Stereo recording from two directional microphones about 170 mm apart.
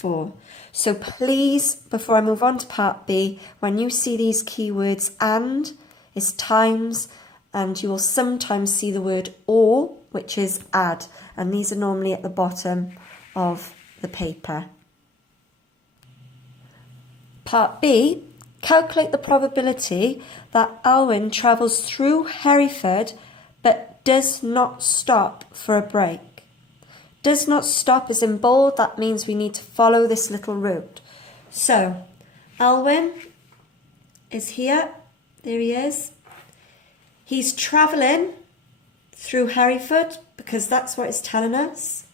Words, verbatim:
for. So please, before I move on to part B, when you see these keywords and is times, and you will sometimes see the word or, which is add, and these are normally at the bottom of the paper. Part B, calculate the probability that Alwyn travels through Hereford but does not stop for a break. Does not stop is in bold, that means we need to follow this little route. So, Alwyn is here, there he is. He's travelling through Hereford because that's what it's telling us.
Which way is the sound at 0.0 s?
50° left (ahead or behind).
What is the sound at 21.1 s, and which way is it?
Speech, 30° left (ahead or behind).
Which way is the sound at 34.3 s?
50° left (ahead or behind).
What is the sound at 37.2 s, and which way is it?
Speech, 50° left (ahead or behind).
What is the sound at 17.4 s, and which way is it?
A woman's voice, 30° left (ahead or behind).